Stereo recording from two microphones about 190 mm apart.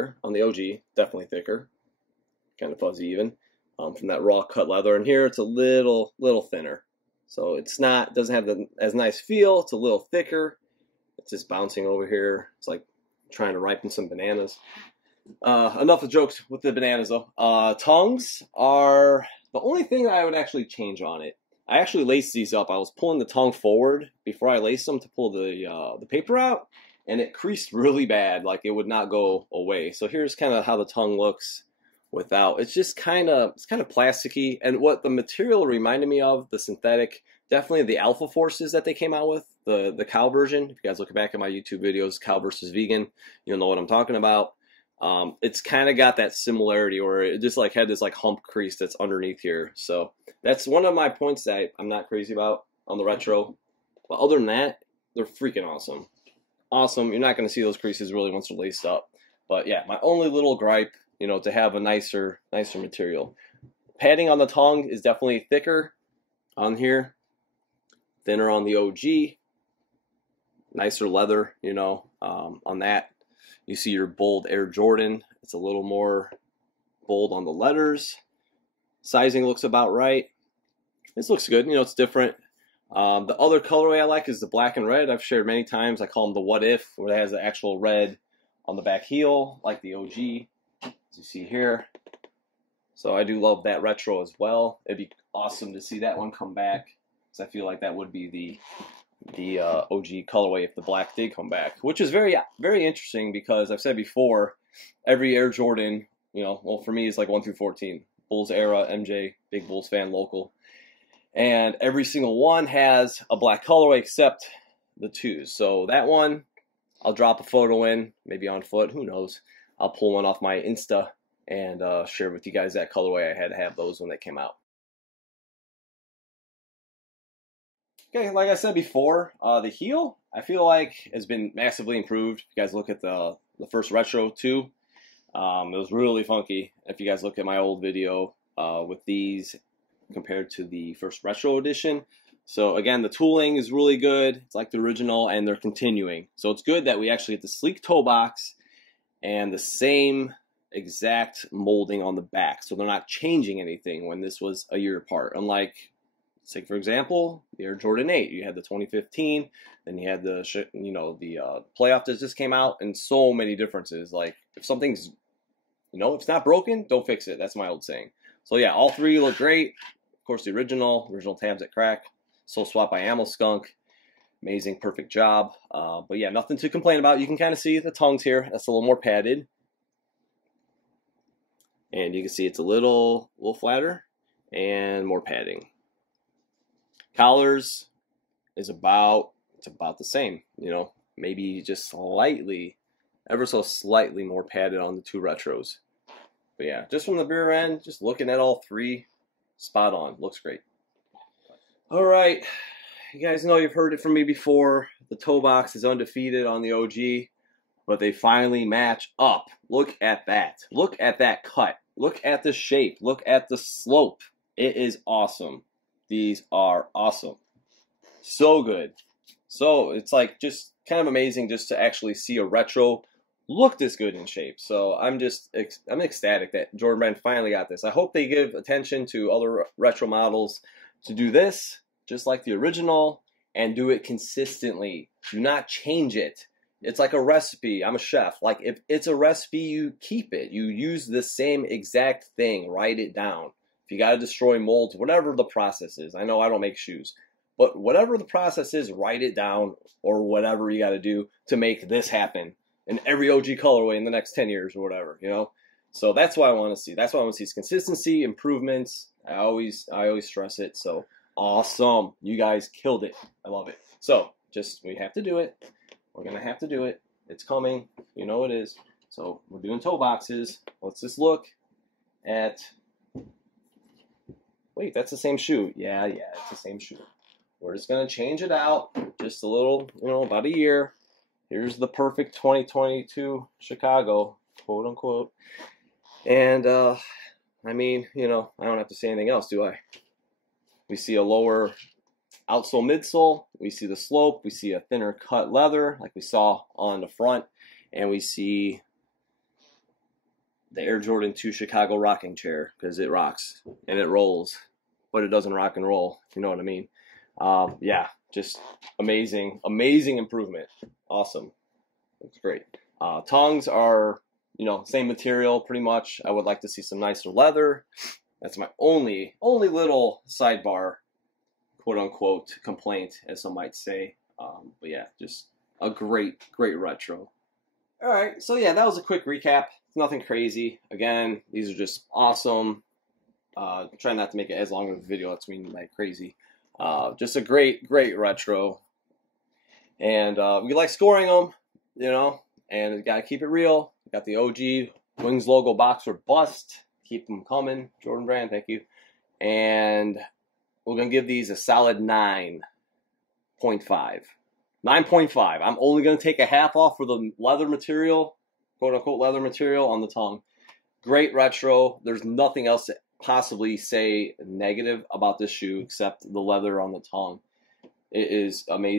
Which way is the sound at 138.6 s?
45° left (ahead or behind).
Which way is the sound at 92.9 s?
55° left (ahead or behind).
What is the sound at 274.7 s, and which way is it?
Speech, 40° left (ahead or behind).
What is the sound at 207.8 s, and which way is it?
Speech, 55° left (ahead or behind).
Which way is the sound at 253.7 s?
50° left (ahead or behind).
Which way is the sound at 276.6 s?
50° left (ahead or behind).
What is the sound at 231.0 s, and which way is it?
Speech, 45° left (ahead or behind).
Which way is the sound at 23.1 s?
35° left (ahead or behind).